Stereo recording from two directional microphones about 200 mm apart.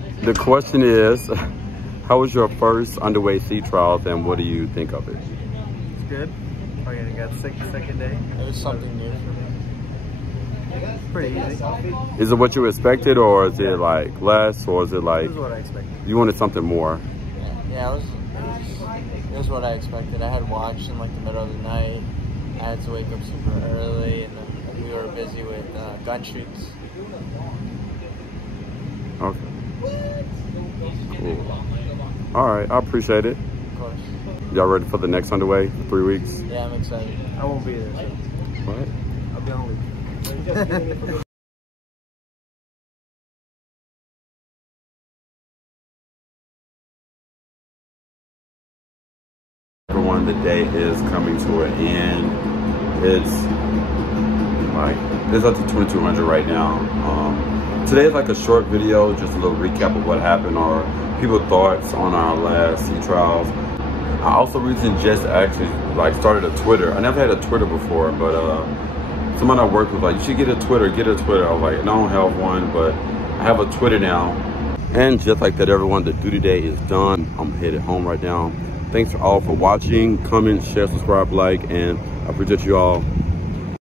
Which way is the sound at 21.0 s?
25° right (ahead or behind).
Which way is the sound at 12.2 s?
10° right (ahead or behind).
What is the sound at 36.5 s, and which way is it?
Speech, 25° right (ahead or behind).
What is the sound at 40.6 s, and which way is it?
Speech, 20° left (ahead or behind).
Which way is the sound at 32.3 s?
10° right (ahead or behind).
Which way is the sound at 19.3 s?
25° right (ahead or behind).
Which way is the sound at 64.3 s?
10° right (ahead or behind).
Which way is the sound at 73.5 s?
5° right (ahead or behind).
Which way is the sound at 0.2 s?
10° right (ahead or behind).